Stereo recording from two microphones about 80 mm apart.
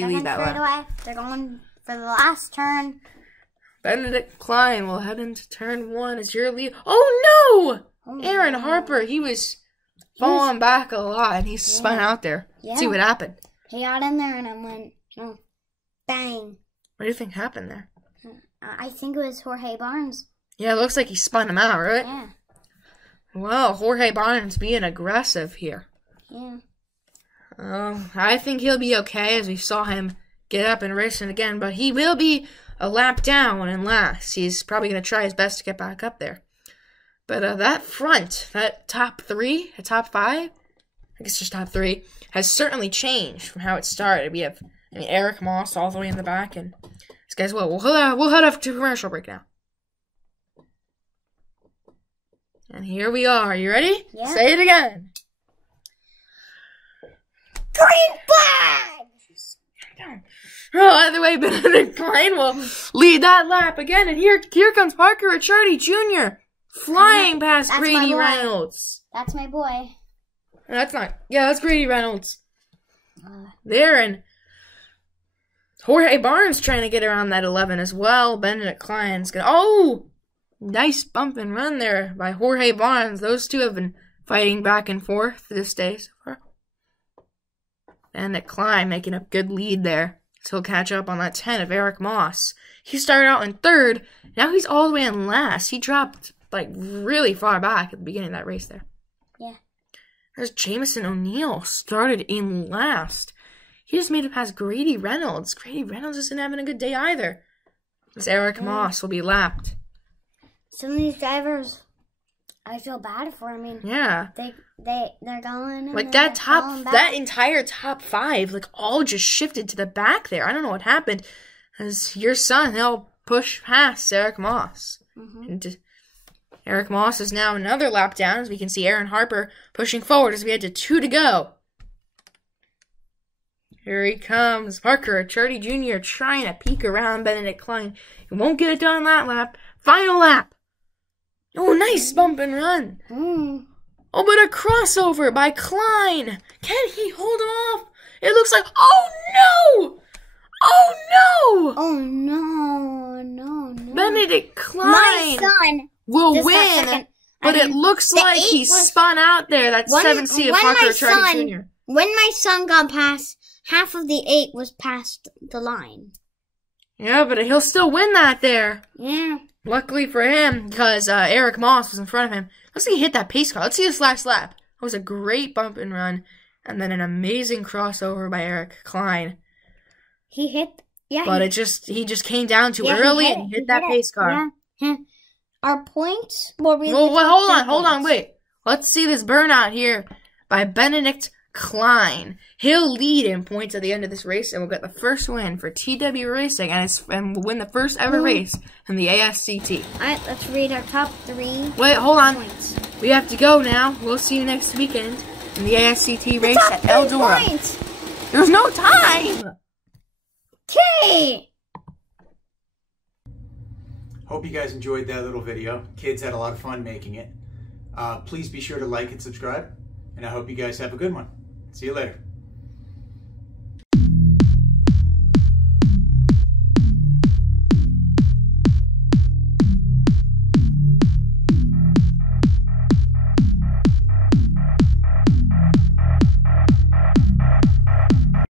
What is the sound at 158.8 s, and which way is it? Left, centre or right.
A woman's voice, left.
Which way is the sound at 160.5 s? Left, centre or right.
Centre.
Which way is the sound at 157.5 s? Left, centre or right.
Left.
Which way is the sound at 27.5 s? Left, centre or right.
Centre.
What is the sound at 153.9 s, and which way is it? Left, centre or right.
A woman's voice, left.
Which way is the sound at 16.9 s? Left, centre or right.
Centre.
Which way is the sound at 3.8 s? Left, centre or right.
Left.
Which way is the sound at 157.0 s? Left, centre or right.
Right.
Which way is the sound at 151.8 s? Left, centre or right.
Right.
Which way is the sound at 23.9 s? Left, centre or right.
Centre.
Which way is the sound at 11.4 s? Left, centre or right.
Centre.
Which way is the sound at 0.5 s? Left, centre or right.
Right.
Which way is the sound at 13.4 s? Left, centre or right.
Right.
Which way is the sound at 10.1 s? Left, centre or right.
Centre.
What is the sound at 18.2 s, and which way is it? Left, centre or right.
A woman's voice, right.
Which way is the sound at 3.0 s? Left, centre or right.
Centre.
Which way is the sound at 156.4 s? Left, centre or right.
Left.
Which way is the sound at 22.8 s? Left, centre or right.
Centre.